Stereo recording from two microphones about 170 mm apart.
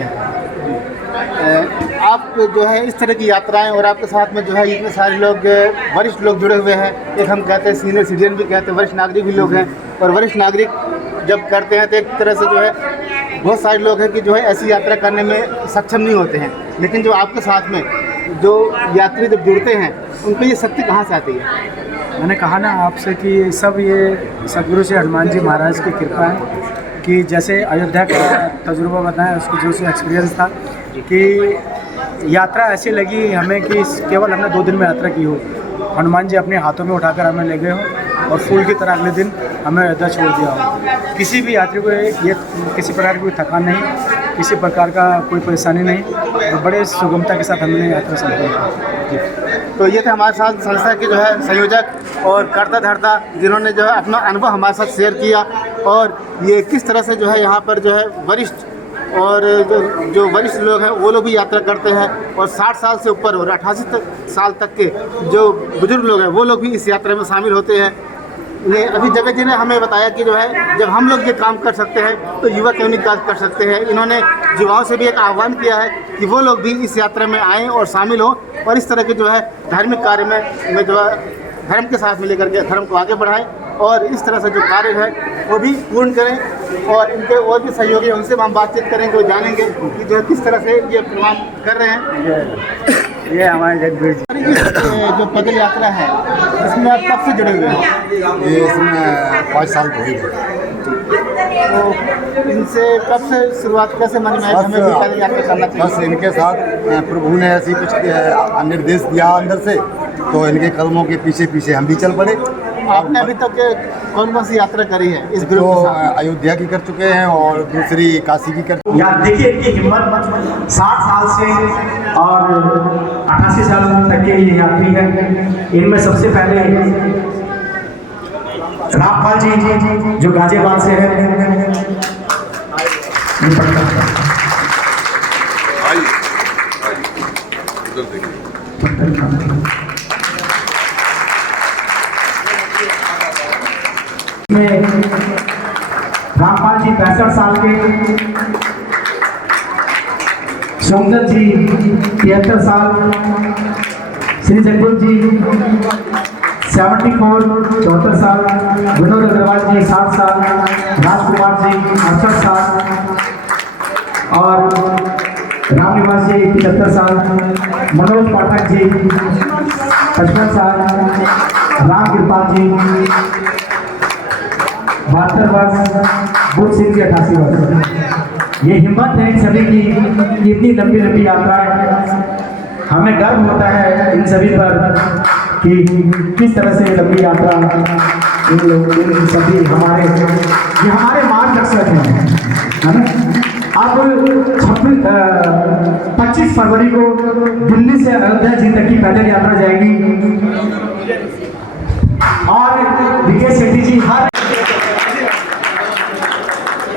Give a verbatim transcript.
आप जो है इस तरह की यात्राएं और आपके साथ में जो है इतने सारे लोग वरिष्ठ लोग जुड़े हुए हैं, एक हम कहते हैं सीनियर सिटीजन भी कहते हैं, वरिष्ठ नागरिक भी लोग हैं। और वरिष्ठ नागरिक जब करते हैं तो एक तरह से जो है बहुत सारे लोग हैं कि जो है ऐसी यात्रा करने में सक्षम नहीं होते हैं, लेकिन जो आपके साथ में जो यात्री जब जुड़ते हैं उनको ये शक्ति कहाँ से आती है? मैंने कहा ना आपसे कि सब ये सदगुरु श्री हनुमान जी महाराज की कृपा है कि जैसे अयोध्या का तजुर्बा बताया, उसको जो से एक्सपीरियंस था कि यात्रा ऐसी लगी हमें कि केवल हमने दो दिन में यात्रा की हो, हनुमान जी अपने हाथों में उठाकर हमें ले गए हो और फूल की तरह अगले दिन हमें अयोध्या छोड़ दिया हो। किसी भी यात्री को ये किसी प्रकार की थकान नहीं, किसी प्रकार का कोई परेशानी नहीं, और बड़े सुगमता के साथ हमने यात्रा संपन्न की। तो ये थे हमारे साथ संस्था के जो है संयोजक और कर्ता धर्ता, जिन्होंने जो है अपना अनुभव हमारे साथ शेयर किया और ये किस तरह से जो है यहाँ पर जो है वरिष्ठ और जो, जो वरिष्ठ लोग हैं वो लोग भी यात्रा करते हैं और साठ साल से ऊपर और अट्ठासी साल तक के जो बुजुर्ग लोग हैं वो लोग भी इस यात्रा में शामिल होते हैं। ये अभी जगत जी ने हमें बताया कि जो है जब हम लोग ये काम कर सकते हैं तो युवा क्यों नहीं कर सकते हैं। इन्होंने युवाओं से भी एक आह्वान किया है कि वो लोग भी इस यात्रा में आएँ और शामिल हों और इस तरह के जो है धार्मिक कार्य में, में जो है धर्म के साथ में लेकर के धर्म को आगे बढ़ाएं और इस तरह से जो कार्य है वो भी पूर्ण करें। और इनके और भी सहयोगी उनसे हम बातचीत करेंगे और जानेंगे कि जो है किस तरह से ये प्रोग्राम कर रहे हैं। ये हमारे जगबीर जी जो पैदल यात्रा है इसमें आप कब से जुड़े हुए हैं? ये इसमें पाँच साल हो गए। तो इनसे कब से शुरुआत, कैसे मन में हमें भी पैदल यात्रा करना चाहिए? बस इनके साथ प्रभु ने ऐसी कुछ निर्देश दिया अंदर से, तो इनके कदमों के पीछे पीछे हम भी चल पड़े। आपने अभी तक कौन कौन सी यात्रा करी है इस ग्रुप के साथ? अयोध्या की कर चुके हैं और दूसरी काशी की कर चुके हैं। देखिए इनकी हिम्मत, साठ साल से और अट्ठासी साल तक के ये यात्री हैं। इनमें सबसे पहले रामपाल जी जो गाजियाबाद से हैं, रामपाल जी पैंसठ साल के, सोमदत्त जी तिहत्तर साल, श्री जगबीर जी सेवेंटी फोर चौहत्तर साल, विनोद अग्रवाल जी साठ साल, राजकुमार जी अड़सठ साल और रामनिवास जी पचहत्तर साल, मनोज पाठक जी पचपन साल, राम कृपाल जी बहत्तर वर्ष, बुद्ध सिंह जी अठासी वर्ष। ये हिम्मत है सभी की, इतनी लंबी लंबी यात्राएं, हमें गर्व होता है इन सभी पर कि किस तरह से लंबी यात्रा इन लोग इन सभी हमारे ये हमारे मार्गदर्शक हैं, है ना। अब छब्बीस पच्चीस फरवरी को दिल्ली से अयोध्या जी तक की पैदल यात्रा जाएगी और विजय सेठी जी हर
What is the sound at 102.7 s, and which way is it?
A woman's voice, 30° left (ahead or behind).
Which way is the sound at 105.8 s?
5° right (ahead or behind).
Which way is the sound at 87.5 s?
15° left (ahead or behind).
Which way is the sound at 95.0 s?
40° left (ahead or behind).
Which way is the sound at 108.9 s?
Centre (ahead or behind).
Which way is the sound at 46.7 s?
Centre (ahead or behind).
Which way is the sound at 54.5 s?
25° left (ahead or behind).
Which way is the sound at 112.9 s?
25° left (ahead or behind).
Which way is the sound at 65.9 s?
35° left (ahead or behind).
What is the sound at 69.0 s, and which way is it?
Speech, 15° left (ahead or behind).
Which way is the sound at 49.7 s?
20° left (ahead or behind).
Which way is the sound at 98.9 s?
Centre (ahead or behind).